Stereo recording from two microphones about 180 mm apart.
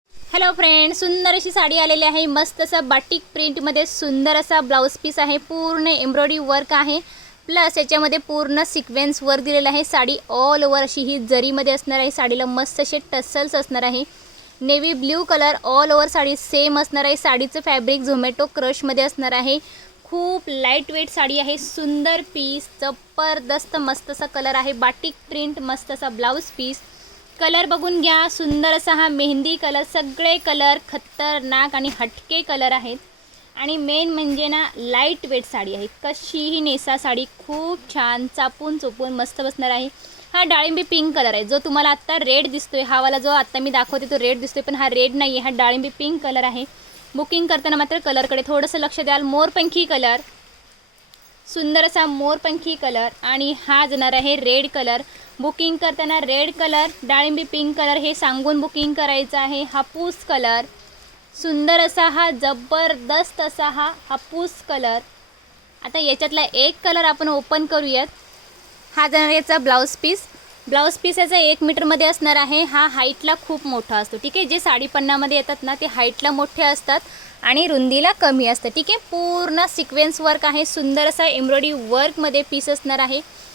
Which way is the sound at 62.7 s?
30° right (ahead or behind).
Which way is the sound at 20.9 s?
35° right (ahead or behind).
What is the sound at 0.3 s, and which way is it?
A woman's voice, 25° right (ahead or behind).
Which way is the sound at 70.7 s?
30° right (ahead or behind).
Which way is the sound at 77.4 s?
15° right (ahead or behind).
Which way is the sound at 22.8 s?
30° right (ahead or behind).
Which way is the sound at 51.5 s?
35° right (ahead or behind).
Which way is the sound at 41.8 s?
30° right (ahead or behind).